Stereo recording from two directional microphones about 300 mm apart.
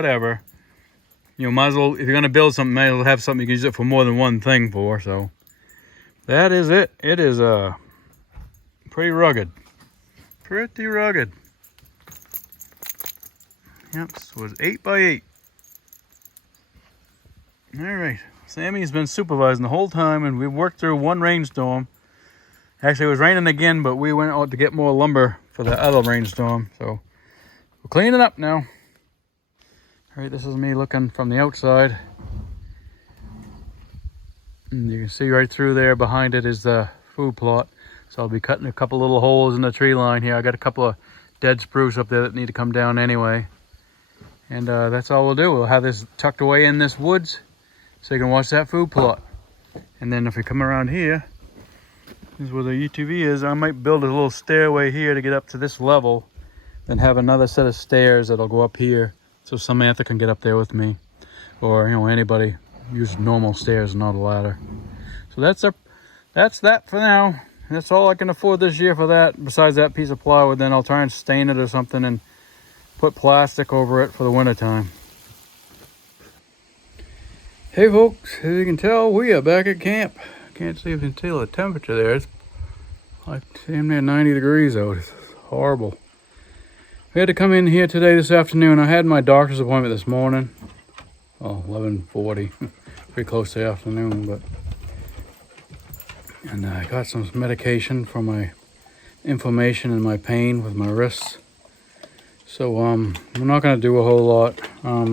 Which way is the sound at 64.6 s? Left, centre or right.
Right.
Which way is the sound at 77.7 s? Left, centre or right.
Centre.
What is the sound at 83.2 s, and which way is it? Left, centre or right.
Speech, centre.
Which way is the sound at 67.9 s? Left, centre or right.
Centre.